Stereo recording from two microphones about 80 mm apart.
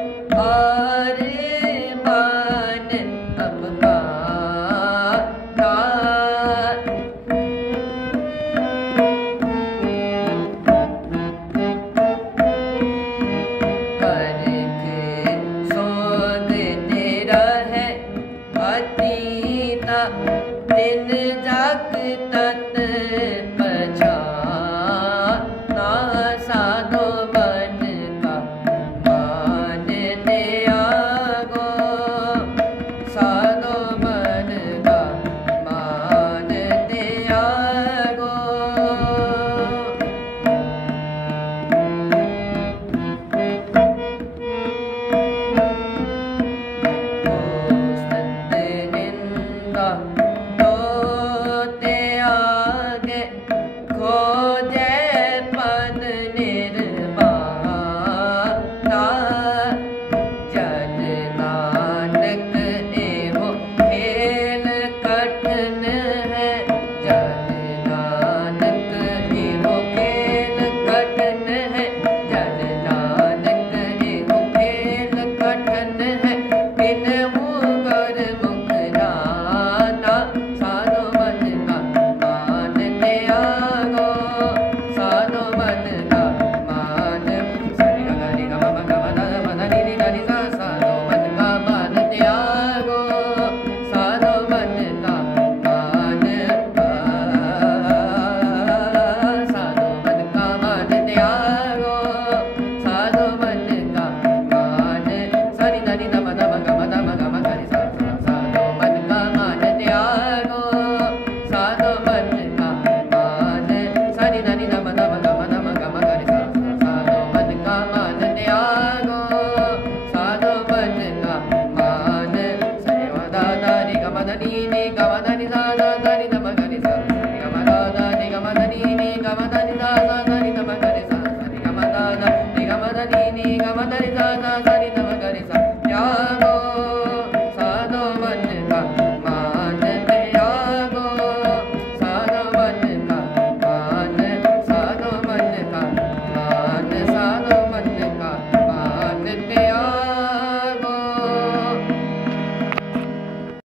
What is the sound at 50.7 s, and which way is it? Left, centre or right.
Music, left.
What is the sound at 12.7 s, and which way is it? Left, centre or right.
Music, left.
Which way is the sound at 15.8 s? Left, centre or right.
Left.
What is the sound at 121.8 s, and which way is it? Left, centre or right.
Music, left.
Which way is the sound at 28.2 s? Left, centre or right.
Right.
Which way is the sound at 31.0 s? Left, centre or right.
Left.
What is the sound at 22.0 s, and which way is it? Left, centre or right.
Music, left.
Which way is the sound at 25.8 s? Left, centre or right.
Left.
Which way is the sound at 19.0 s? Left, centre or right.
Left.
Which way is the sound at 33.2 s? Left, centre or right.
Left.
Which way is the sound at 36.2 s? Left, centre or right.
Left.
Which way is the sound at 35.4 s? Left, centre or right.
Right.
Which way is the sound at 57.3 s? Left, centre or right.
Left.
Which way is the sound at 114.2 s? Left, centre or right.
Left.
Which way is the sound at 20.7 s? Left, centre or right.
Left.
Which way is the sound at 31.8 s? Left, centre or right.
Left.